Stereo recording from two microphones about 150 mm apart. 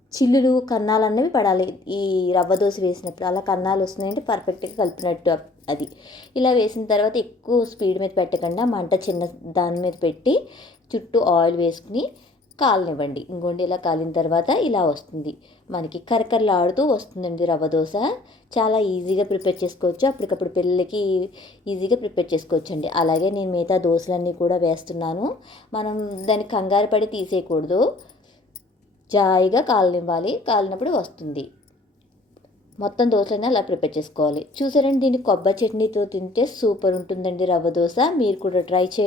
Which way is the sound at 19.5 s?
30° left (ahead or behind).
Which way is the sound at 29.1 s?
25° left (ahead or behind).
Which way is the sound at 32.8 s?
30° left (ahead or behind).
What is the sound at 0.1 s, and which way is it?
A woman's voice, 25° left (ahead or behind).